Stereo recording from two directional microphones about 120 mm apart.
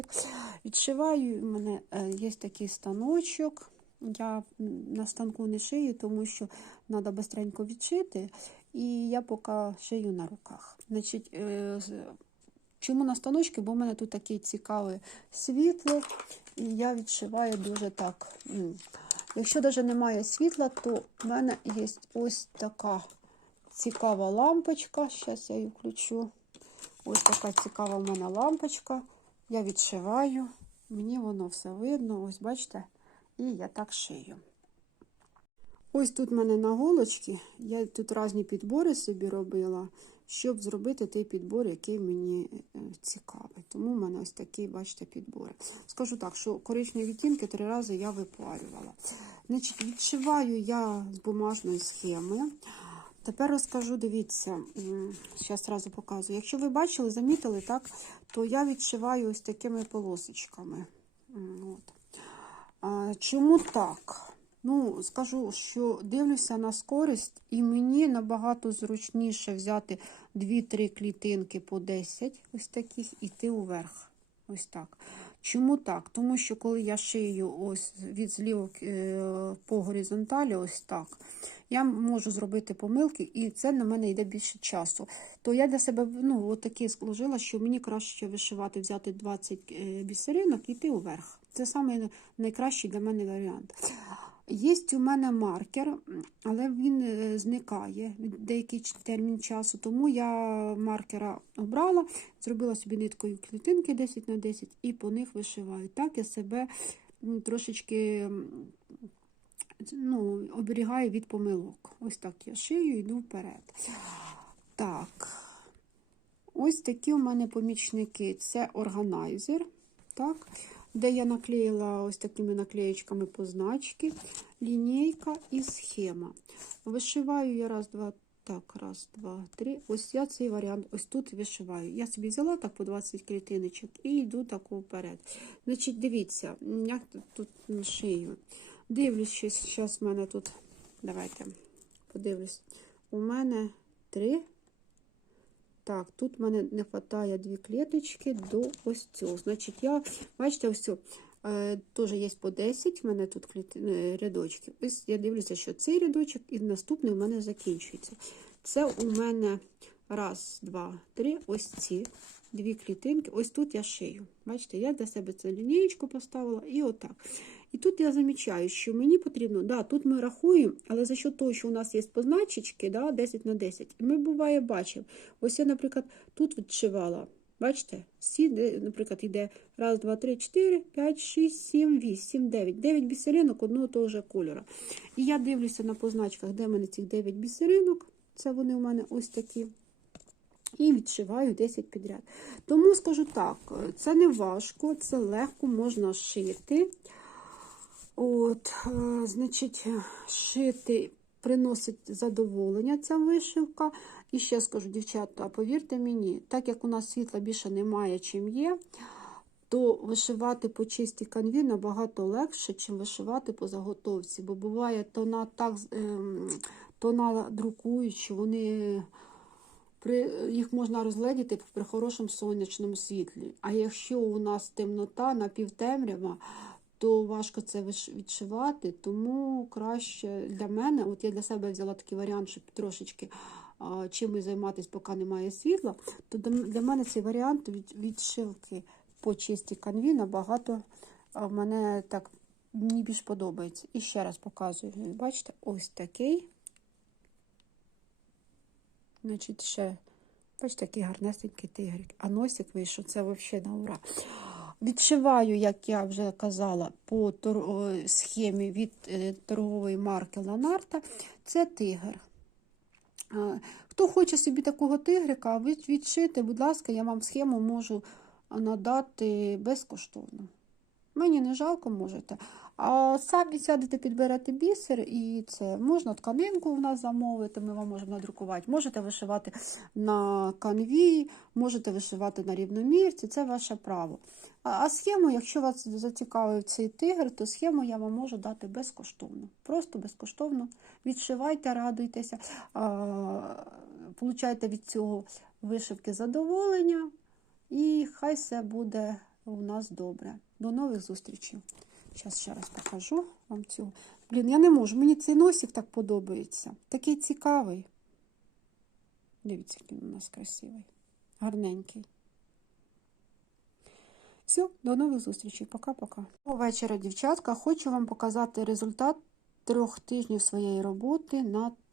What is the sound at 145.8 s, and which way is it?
Speech, 25° right (ahead or behind).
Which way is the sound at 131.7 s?
30° right (ahead or behind).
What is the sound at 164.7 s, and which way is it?
Speech, 25° right (ahead or behind).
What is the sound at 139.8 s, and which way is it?
Speech, 40° right (ahead or behind).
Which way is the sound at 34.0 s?
20° right (ahead or behind).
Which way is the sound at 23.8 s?
75° left (ahead or behind).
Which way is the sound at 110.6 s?
35° right (ahead or behind).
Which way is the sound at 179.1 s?
65° left (ahead or behind).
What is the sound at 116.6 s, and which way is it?
Speech, 40° right (ahead or behind).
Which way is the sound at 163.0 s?
20° right (ahead or behind).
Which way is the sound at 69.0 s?
30° right (ahead or behind).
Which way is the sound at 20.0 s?
40° left (ahead or behind).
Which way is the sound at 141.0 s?
20° right (ahead or behind).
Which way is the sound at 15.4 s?
25° left (ahead or behind).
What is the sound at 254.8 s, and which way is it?
Speech, 15° right (ahead or behind).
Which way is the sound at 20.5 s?
90° left.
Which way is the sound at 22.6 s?
85° left.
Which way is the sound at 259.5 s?
10° right (ahead or behind).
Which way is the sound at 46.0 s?
25° right (ahead or behind).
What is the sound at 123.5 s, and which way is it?
A woman's voice, 30° right (ahead or behind).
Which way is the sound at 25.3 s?
90° left.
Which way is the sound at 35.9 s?
30° right (ahead or behind).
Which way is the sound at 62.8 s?
25° right (ahead or behind).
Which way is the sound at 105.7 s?
40° right (ahead or behind).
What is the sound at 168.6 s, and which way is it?
Speech, 90° left.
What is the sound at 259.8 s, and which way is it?
A woman's voice, 25° right (ahead or behind).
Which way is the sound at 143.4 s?
25° right (ahead or behind).